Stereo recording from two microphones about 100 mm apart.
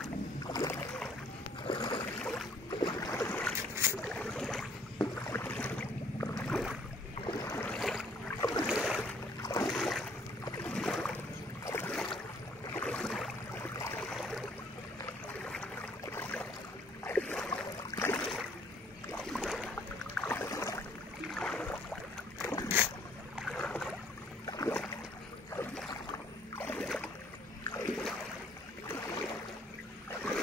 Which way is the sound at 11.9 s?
10° left (ahead or behind).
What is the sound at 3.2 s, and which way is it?
Boat, 25° left (ahead or behind).